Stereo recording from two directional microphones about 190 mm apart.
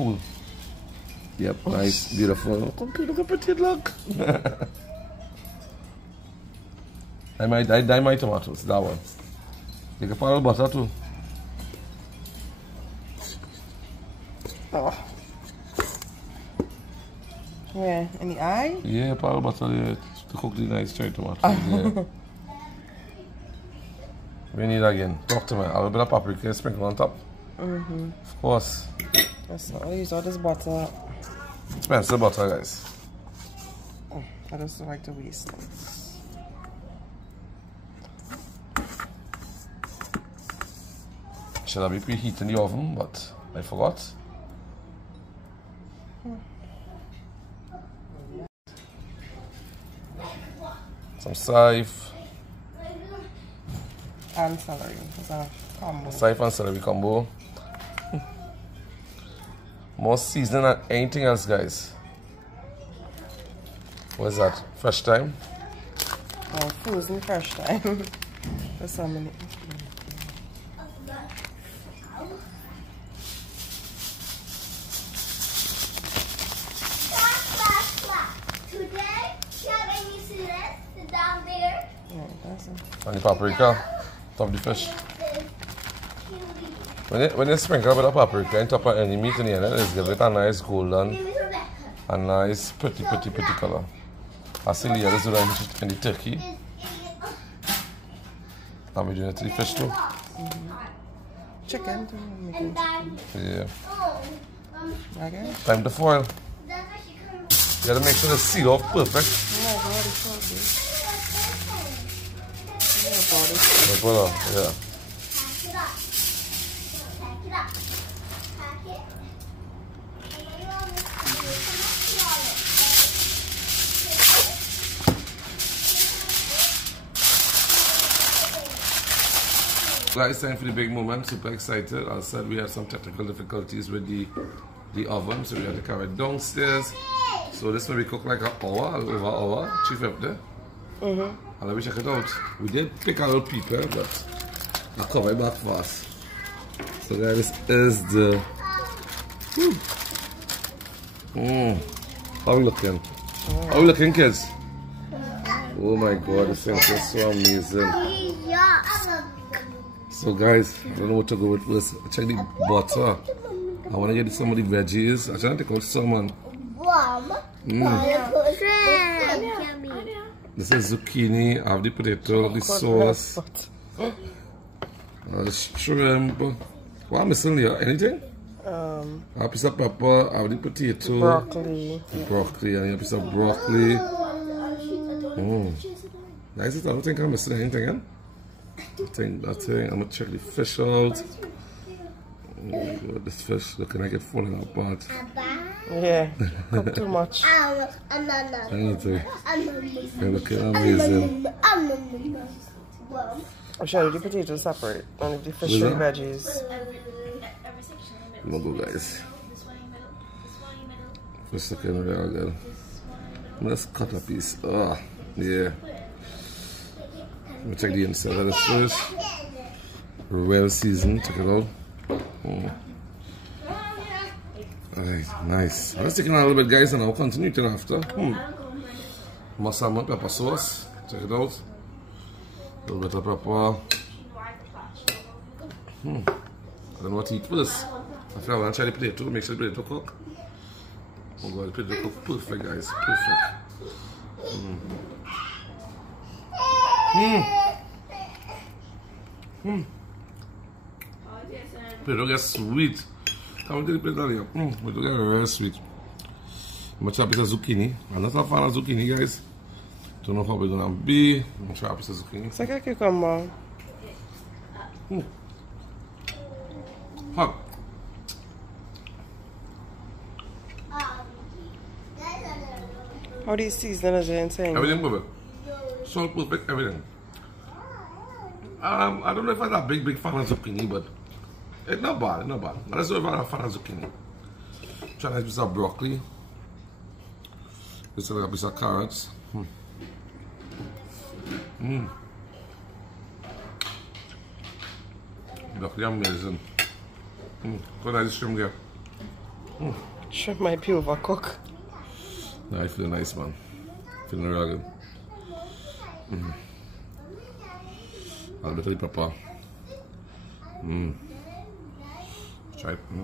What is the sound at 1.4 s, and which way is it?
Speech, 5° left (ahead or behind).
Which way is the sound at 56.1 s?
Centre (ahead or behind).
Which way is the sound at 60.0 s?
Centre (ahead or behind).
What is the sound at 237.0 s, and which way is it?
Speech, 20° right (ahead or behind).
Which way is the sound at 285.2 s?
15° right (ahead or behind).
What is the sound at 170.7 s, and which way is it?
Speech, 55° right (ahead or behind).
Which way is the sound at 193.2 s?
55° right (ahead or behind).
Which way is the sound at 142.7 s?
30° right (ahead or behind).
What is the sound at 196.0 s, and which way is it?
Speech, 10° right (ahead or behind).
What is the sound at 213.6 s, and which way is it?
Speech, 55° right (ahead or behind).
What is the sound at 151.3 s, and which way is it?
Speech, 55° right (ahead or behind).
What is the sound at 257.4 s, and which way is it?
Speech, 40° right (ahead or behind).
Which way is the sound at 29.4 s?
20° left (ahead or behind).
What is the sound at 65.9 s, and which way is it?
Crumpling, 15° left (ahead or behind).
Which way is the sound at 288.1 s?
30° right (ahead or behind).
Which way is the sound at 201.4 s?
35° right (ahead or behind).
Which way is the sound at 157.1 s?
45° right (ahead or behind).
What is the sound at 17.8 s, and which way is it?
Speech, centre (ahead or behind).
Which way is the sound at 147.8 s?
60° right (ahead or behind).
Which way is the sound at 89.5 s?
5° left (ahead or behind).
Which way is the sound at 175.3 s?
60° right (ahead or behind).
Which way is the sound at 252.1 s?
5° right (ahead or behind).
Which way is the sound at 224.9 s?
55° right (ahead or behind).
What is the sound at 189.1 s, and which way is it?
Speech, 55° right (ahead or behind).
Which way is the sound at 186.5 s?
55° right (ahead or behind).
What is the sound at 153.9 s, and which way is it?
Speech, 50° right (ahead or behind).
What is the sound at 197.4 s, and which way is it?
Speech, 40° right (ahead or behind).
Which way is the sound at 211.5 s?
55° right (ahead or behind).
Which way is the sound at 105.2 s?
5° left (ahead or behind).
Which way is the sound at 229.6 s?
25° right (ahead or behind).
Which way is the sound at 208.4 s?
55° right (ahead or behind).